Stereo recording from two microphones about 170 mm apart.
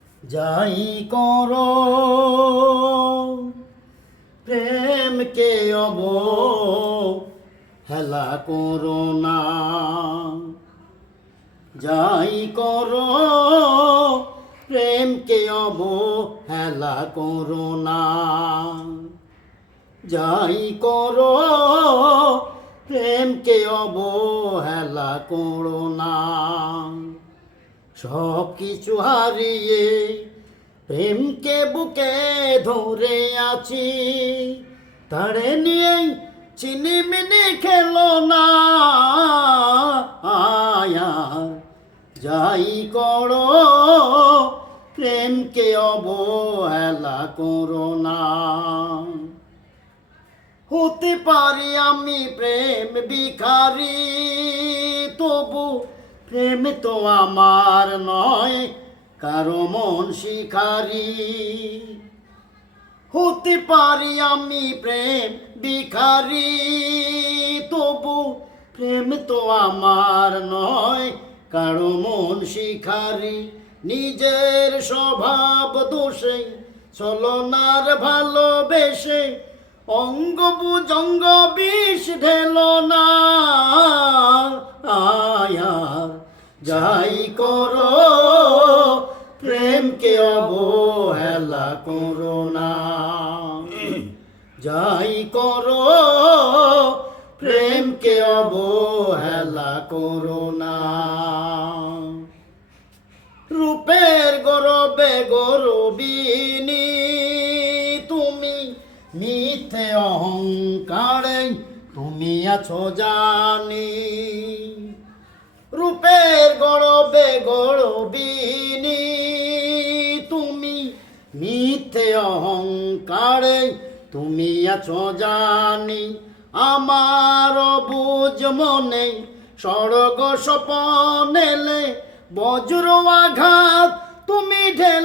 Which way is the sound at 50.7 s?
30° left (ahead or behind).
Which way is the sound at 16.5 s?
25° left (ahead or behind).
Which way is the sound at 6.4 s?
35° left (ahead or behind).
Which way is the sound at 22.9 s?
25° left (ahead or behind).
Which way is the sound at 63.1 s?
30° left (ahead or behind).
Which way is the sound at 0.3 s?
25° left (ahead or behind).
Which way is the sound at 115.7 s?
25° left (ahead or behind).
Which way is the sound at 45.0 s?
25° left (ahead or behind).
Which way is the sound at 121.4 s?
30° left (ahead or behind).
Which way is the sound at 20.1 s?
25° left (ahead or behind).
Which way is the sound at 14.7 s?
25° left (ahead or behind).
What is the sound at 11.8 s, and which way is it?
Music, 25° left (ahead or behind).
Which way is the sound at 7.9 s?
25° left (ahead or behind).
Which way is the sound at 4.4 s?
25° left (ahead or behind).